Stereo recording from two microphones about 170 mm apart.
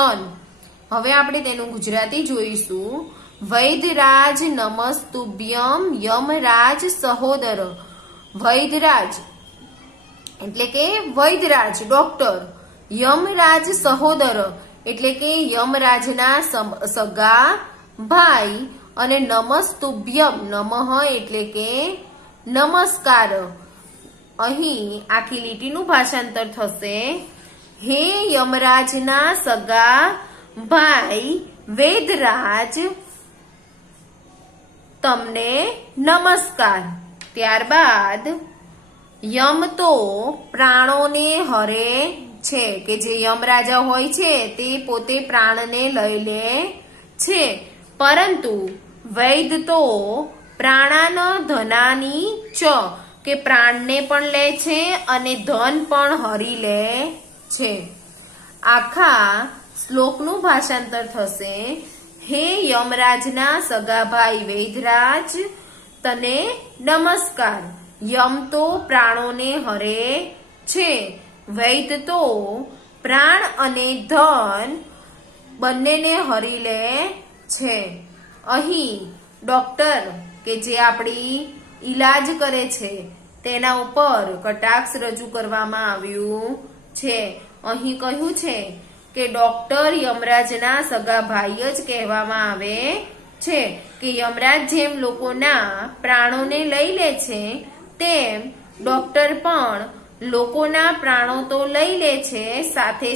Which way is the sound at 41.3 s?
15° right (ahead or behind).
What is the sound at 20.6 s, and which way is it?
A woman's voice, 20° right (ahead or behind).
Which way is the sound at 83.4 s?
15° right (ahead or behind).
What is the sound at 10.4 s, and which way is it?
A woman's voice, 20° right (ahead or behind).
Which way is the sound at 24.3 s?
20° right (ahead or behind).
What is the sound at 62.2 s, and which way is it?
A woman's voice, 15° right (ahead or behind).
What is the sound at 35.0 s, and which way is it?
A woman's voice, 10° right (ahead or behind).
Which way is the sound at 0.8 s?
20° right (ahead or behind).